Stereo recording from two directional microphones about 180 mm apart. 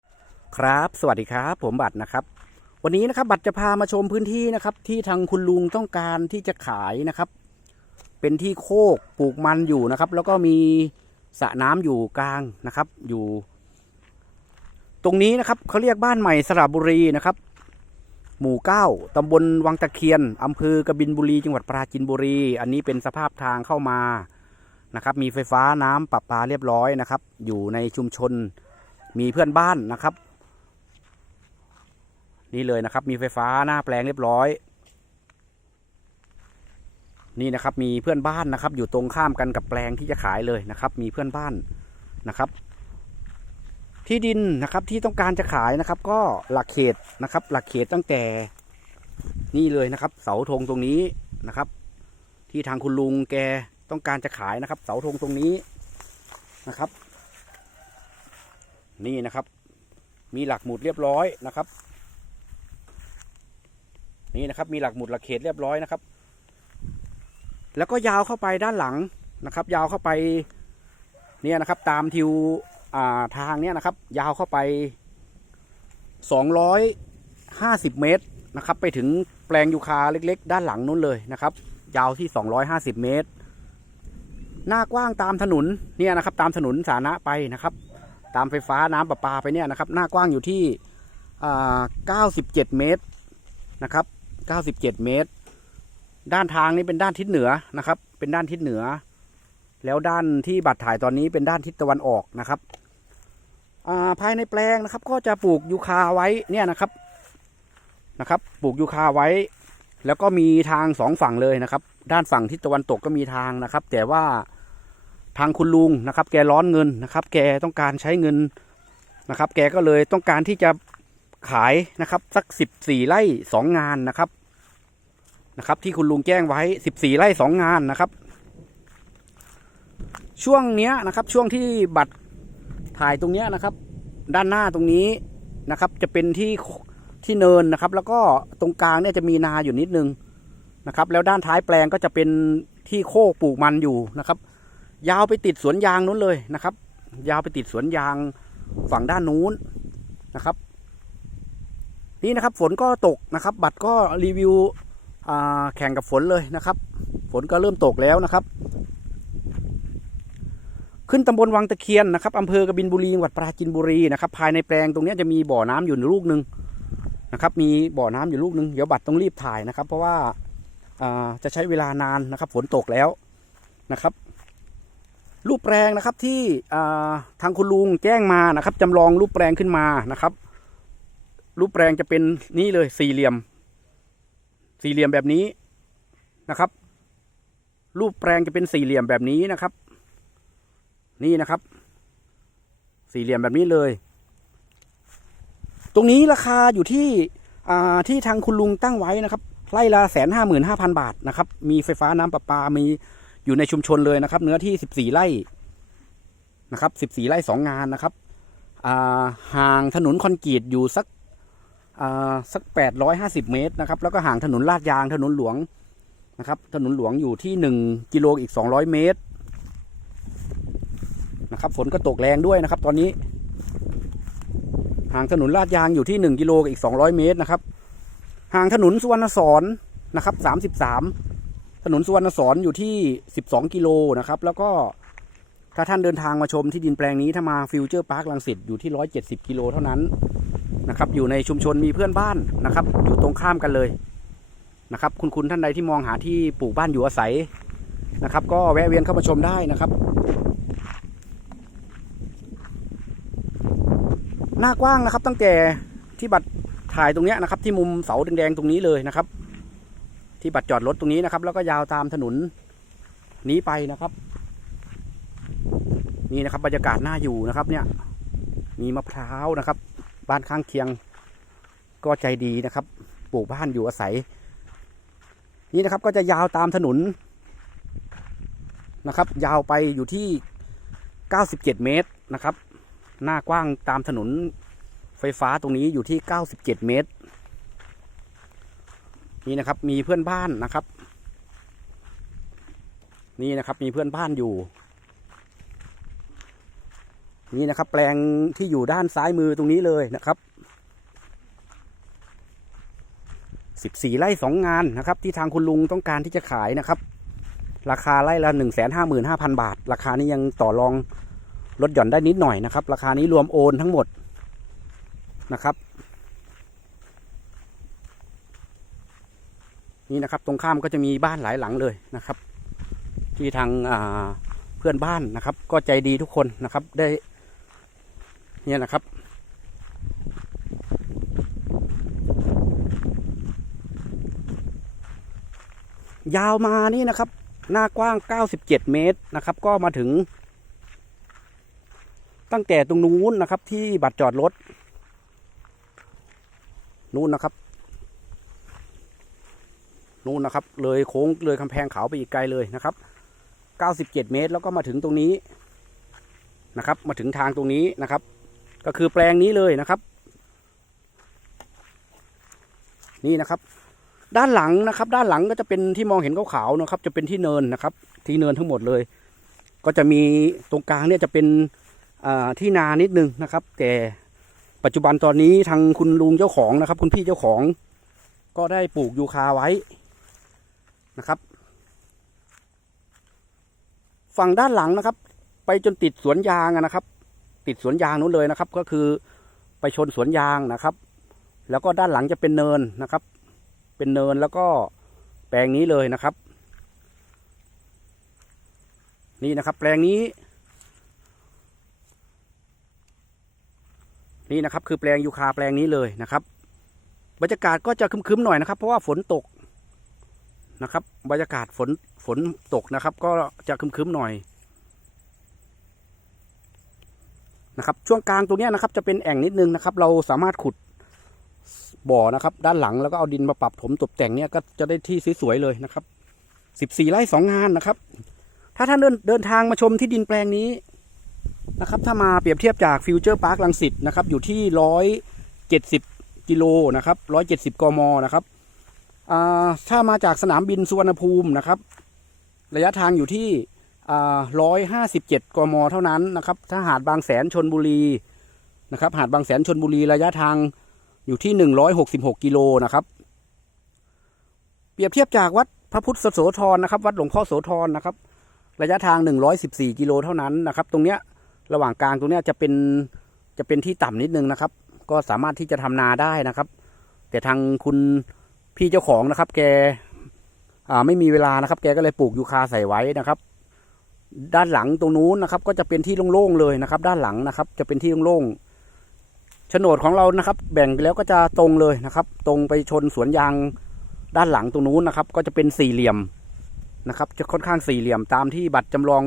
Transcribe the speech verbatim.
ครับสวัสดีครับผมบัตรนะครับวันนี้นะครับบัตรจะพามาชมพื้นที่นะครับที่ทางคุณลุงต้องการที่จะขายนะครับเป็นที่โคกปลูกมันอยู่นะครับแล้วก็มีสระน้ำอยู่กลางนะครับอยู่ตรงนี้นะครับเขาเรียกบ้านใหม่สระบุรีนะครับหมู่เก้าตำบลวังตะเคียนอำเภอกบินบุรีจังหวัดปราจีนบุรีอันนี้เป็นสภาพทางเข้ามานะครับมีไฟฟ้าน้ำประปาเรียบร้อยนะครับอยู่ในชุมชนมีเพื่อนบ้านนะครับนี่เลยนะครับมีไฟฟ้าหน้าแปลงเรียบร้อยนี่นะครับมีเพื่อนบ้านนะครับอยู่ตรงข้ามกันกับแปลงที่จะขายเลยนะครับมีเพื่อนบ้านนะครับที่ดินนะครับที่ต้องการจะขายนะครับก็หลักเขตนะครับหลักเขตตั้งแต่นี่เลยนะครับเสาธงตรงนี้นะครับที่ทางคุณลุงแกต้องการจะขายนะครับเสาธงตรงนี้นะครับนี่นะครับมีหลักหมุดเรียบร้อยนะครับนี่นะครับมีหลักหมุดหลักเขตเรียบร้อยนะครับแล้วก็ยาวเข้าไปด้านหลังนะครับยาวเข้าไปเนี่ยนะครับตามทิวอ่าทางเนี่ยนะครับยาวเข้าไปสองร้อยห้าสิบเมตรนะครับไปถึงแปลงยูคาเล็กๆด้านหลังนู้นเลยนะครับยาวที่สองร้อยห้าสิบเมตรหน้ากว้างตามถนนเนี่ยนะครับตามถนนสาธารณะไปนะครับตามไฟฟ้าน้ำประปาไปเนี่ยนะครับหน้ากว้างอยู่ที่อ่าเก้าสิบเจ็ดเมตรนะครับเก้าสิบเจ็ดเมตรด้านทางนี้เป็นด้านทิศเหนือนะครับเป็นด้านทิศเหนือแล้วด้านที่บัตรถ่ายตอนนี้เป็นด้านทิศตะวันออกนะครับภายในแปลงนะครับก็จะปลูกยูคาไว้เนี่ยนะครับนะครับปลูกยูคาไว้แล้วก็มีทางสองฝั่งเลยนะครับด้านฝั่งทิศตะวันตกก็มีทางนะครับแต่ว่าทางคุณลุงนะครับแกร้อนเงินนะครับแกต้องการใช้เงินนะครับแกก็เลยต้องการที่จะขายนะครับสักสิบสี่ไร่สองงานนะครับนะครับที่คุณลุงแจ้งไว้สิบสี่ไร่สองงานนะครับช่วงเนี้ยนะครับช่วงที่บัตรถ่ายตรงเนี้ยนะครับด้านหน้าตรงนี้นะครับจะเป็นที่ที่เนินนะครับแล้วก็ตรงกลางเนี่ยจะมีนาอยู่นิดนึงนะครับแล้วด้านท้ายแปลงก็จะเป็นที่โคกปลูกมันอยู่นะครับยาวไปติดสวนยางนู้นเลยนะครับยาวไปติดสวนยางฝั่งด้านนู้นนะครับนี่นะครับฝนก็ตกนะครับบัตรก็รีวิวแข่งกับฝนเลยนะครับฝนก็เริ่มตกแล้วนะครับขึ้นตำบลวังตะเคียนนะครับอำเภอกบินบุรีจังหวัดปราจีนบุรีนะครับภายในแปลงตรงนี้จะมีบ่อน้ำอยู่ลูกนึงนะครับมีบ่อน้ำอยู่ลูกนึงเดี๋ยวบัตรต้องรีบถ่ายนะครับเพราะว่าจะใช้เวลานานนะครับฝนตกแล้วนะครับรูปแปลงนะครับที่ทางคุณลุงแจ้งมานะครับจำลองรูปแปลงขึ้นมานะครับรูปแปลงจะเป็นนี่เลยสี่เหลี่ยมสี่เหลี่ยมแบบนี้นะครับรูปแปลงจะเป็นสี่เหลี่ยมแบบนี้นะครับนี่นะครับสี่เหลี่ยมแบบนี้เลยตรงนี้ราคาอยู่ที่อ่าที่ทางคุณลุงตั้งไว้นะครับไร่ละแสนห้าหมื่นห้าพันบาทนะครับมีไฟฟ้าน้ำประปามีอยู่ในชุมชนเลยนะครับเนื้อที่สิบสี่ไร่นะครับสิบสี่ไร่สองงานนะครับอ่าห่างถนนคอนกรีตอยู่สักอ่าสักแปดร้อยห้าสิบเมตรนะครับแล้วก็ห่างถนนลาดยางถนนหลวงนะครับถนนหลวงอยู่ที่หนึ่งกิโลอีกสองร้อยเมตรนะครับฝนก็ตกแรงด้วยนะครับตอนนี้ห่างถนนลาดยางอยู่ที่หนึ่งกิโลอีกสองร้อยเมตรนะครับห่างถนนสุวรรณสอนนะครับสามสิบสามถนนสุวรรณสอนอยู่ที่สิบสองกิโลนะครับแล้วก็ถ้าท่านเดินทางมาชมที่ดินแปลงนี้ถ้ามาฟิวเจอร์พาร์ครังสิตอยู่ที่หนึ่งร้อยเจ็ดสิบกิโลเท่านั้นนะครับอยู่ในชุมชนมีเพื่อนบ้านนะครับอยู่ตรงข้ามกันเลยนะครับคุณคุณท่านใดที่มองหาที่ปลูกบ้านอยู่อาศัยนะครับก็แวะเวียนเข้ามาชมได้นะครับหน้ากว้างนะครับตั้งแต่ที่บัตรถ่ายตรงนี้นะครับที่มุมเสาแดงๆตรงนี้เลยนะครับที่บัตรจอดรถตรงนี้นะครับแล้วก็ยาวตามถนน นี้ไปนะครับนี่นะครับบรรยากาศน่าอยู่นะครับเนี่ยมีมะพร้าวนะครับบ้านข้างเคียงก็ใจดีนะครับปลูกบ้านอยู่อาศัยนี่นะครับก็จะยาวตามถนนนะครับยาวไปอยู่ที่เก้าสิบเจ็ดเมตรนะครับหน้ากว้างตามถนนไฟฟ้าตรงนี้อยู่ที่เก้าสิบเจ็ดเมตรนี่นะครับมีเพื่อนบ้านนะครับนี่นะครับมีเพื่อนบ้านอยู่นี่นะครับแปลงที่อยู่ด้านซ้ายมือตรงนี้เลยนะครับสิบสี่ไร่สองงานนะครับที่ทางคุณลุงต้องการที่จะขายนะครับราคาไร่ละ หนึ่งแสนห้าหมื่นห้าพัน บาทราคานี้ยังต่อรองลดหย่อนได้นิดหน่อยนะครับราคานี้รวมโอนทั้งหมดนะครับนี่นะครับตรงข้ามก็จะมีบ้านหลายหลังเลยนะครับที่ทางเพื่อนบ้านนะครับก็ใจดีทุกคนนะครับได้เนี่ยนะครับยาวมานี่นะครับหน้ากว้างเก้าสิบเจ็ดเมตรนะครับก็มาถึงตั้งแต่ตรงนู้นนะครับที่บัตรจอดรถนู้นนะครับนู้นนะครับเลยโค้งเลยกำแพงเขาไปอีกไกลเลยนะครับเก้าสิบเจ็ดเมตรแล้วก็มาถึงตรงนี้นะครับมาถึงทางตรงนี้นะครับก็คือแปลงนี้เลยนะครับนี่นะครับด้านหลังนะครับด้านหลังก็จะเป็นที่มองเห็นขาวๆนะครับจะเป็นที่เนินนะครับที่เนินทั้งหมดเลยก็จะมีตรงกลางเนี่ยจะเป็นที่นานิดนึงนะครับแต่ปัจจุบันตอนนี้ทางคุณลุงเจ้าของนะครับคุณพี่เจ้าของก็ได้ปลูกยูคาไว้นะครับฝั่งด้านหลังนะครับไปจนติดสวนยางนะครับติดสวนยางนู้นเลยนะครับก็คือไปชนสวนยางนะครับแล้วก็ด้านหลังจะเป็นเนินนะครับเป็นเนินแล้วก็แปลงนี้เลยนะครับนี่นะครับแปลงนี้นี่นะครับคือแปลงยูคาแปลงนี้เลยนะครับบรรยากาศก็จะครึ้มๆหน่อยนะครับเพราะว่าฝนตกนะครับบรรยากาศฝนฝนตกนะครับก็จะครึ้มๆหน่อยนะครับช่วงกลางตรงนี้นะครับจะเป็นแอ่งนิดนึงนะครับเราสามารถขุดบ่อนะครับด้านหลังแล้วก็เอาดินมาปรับถมตกแต่งเนี่ยก็จะได้ที่สวยๆเลยนะครับสิบสี่ไร่สองงานนะครับถ้าท่านเดินเดินทางมาชมที่ดินแปลงนี้นะครับถ้ามาเปรียบเทียบจากฟิวเจอร์พาร์ครังสิตนะครับอยู่ที่ร้อยเจ็ดสิบกิโลนะครับร้อยเจ็ดสิบกมนะครับอ่าถ้ามาจากสนามบินสุวรรณภูมินะครับระยะทางอยู่ที่อ่าร้อยห้าสิบเจ็ดกมเท่านั้นนะครับถ้าหาดบางแสนชลบุรีนะครับหาดบางแสนชลบุรีระยะทางอยู่ที่หนึ่งร้อยหกสิบหกกิโลนะครับเปรียบเทียบจากวัดพระพุทธโสธรนะครับวัดหลวงพ่อโสธรนะครับระยะทางหนึ่งร้อยสิบสี่กิโลเท่านั้นนะครับตรงเนี้ยระหว่างกลางตรงเนี้ยจะเป็นจะเป็นที่ต่ำนิดนึงนะครับก็สามารถที่จะทำนาได้นะครับแต่ทางคุณพี่เจ้าของนะครับแกอ่าไม่มีเวลานะครับแกก็เลยปลูกยูคาใส่ไว้นะครับด้านหลังตรงนู้นนะครับก็จะเป็นที่โล่งๆเลยนะครับด้านหลังนะครับจะเป็นที่โล่งๆโฉนดของเรานะครับแบ่งไปแล้วก็จะตรงเลยนะครับตรงไปชนสวนยางด้านหลังตรงนู้นนะครับก็จะเป็นสี่เหลี่ยมนะครับจะค่อนข้างสี่เหลี่ยมตามที่บัตรจำลอง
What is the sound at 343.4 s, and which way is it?
Speech, 15° left (ahead or behind).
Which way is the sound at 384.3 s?
10° left (ahead or behind).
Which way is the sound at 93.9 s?
25° left (ahead or behind).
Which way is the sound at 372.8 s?
5° right (ahead or behind).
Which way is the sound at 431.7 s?
30° left (ahead or behind).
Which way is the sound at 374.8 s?
30° right (ahead or behind).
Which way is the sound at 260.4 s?
Centre (ahead or behind).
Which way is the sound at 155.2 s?
10° left (ahead or behind).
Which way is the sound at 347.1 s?
20° left (ahead or behind).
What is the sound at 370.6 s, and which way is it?
Speech, 30° right (ahead or behind).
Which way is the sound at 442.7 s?
25° left (ahead or behind).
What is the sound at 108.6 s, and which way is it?
Speech, 10° right (ahead or behind).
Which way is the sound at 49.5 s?
30° left (ahead or behind).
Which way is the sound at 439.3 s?
25° left (ahead or behind).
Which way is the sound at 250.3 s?
5° left (ahead or behind).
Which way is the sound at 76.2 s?
30° left (ahead or behind).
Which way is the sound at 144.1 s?
25° left (ahead or behind).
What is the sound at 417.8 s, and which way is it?
Speech, 15° left (ahead or behind).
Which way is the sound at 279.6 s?
20° left (ahead or behind).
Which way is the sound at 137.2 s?
15° left (ahead or behind).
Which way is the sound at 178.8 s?
20° right (ahead or behind).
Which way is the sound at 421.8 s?
30° left (ahead or behind).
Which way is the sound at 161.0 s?
15° left (ahead or behind).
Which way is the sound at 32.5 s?
10° left (ahead or behind).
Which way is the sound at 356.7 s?
10° left (ahead or behind).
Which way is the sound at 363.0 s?
20° left (ahead or behind).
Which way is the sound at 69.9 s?
10° left (ahead or behind).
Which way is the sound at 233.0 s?
25° left (ahead or behind).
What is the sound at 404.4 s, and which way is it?
Speech, 5° left (ahead or behind).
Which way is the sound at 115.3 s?
5° left (ahead or behind).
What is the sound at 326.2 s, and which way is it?
Speech, 10° left (ahead or behind).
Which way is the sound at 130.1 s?
Centre (ahead or behind).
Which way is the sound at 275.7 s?
20° left (ahead or behind).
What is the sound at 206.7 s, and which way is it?
Speech, 30° left (ahead or behind).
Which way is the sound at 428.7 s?
15° left (ahead or behind).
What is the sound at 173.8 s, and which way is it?
Speech, 35° left (ahead or behind).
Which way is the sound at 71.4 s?
10° left (ahead or behind).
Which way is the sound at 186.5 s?
10° left (ahead or behind).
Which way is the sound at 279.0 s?
20° left (ahead or behind).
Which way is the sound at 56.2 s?
20° left (ahead or behind).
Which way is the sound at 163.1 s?
25° left (ahead or behind).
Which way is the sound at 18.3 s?
15° left (ahead or behind).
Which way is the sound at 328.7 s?
10° left (ahead or behind).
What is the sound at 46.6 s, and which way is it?
Speech, 20° left (ahead or behind).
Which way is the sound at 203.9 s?
20° left (ahead or behind).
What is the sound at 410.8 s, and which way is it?
Speech, 10° left (ahead or behind).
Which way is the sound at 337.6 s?
10° left (ahead or behind).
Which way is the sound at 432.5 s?
10° right (ahead or behind).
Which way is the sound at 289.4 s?
Centre (ahead or behind).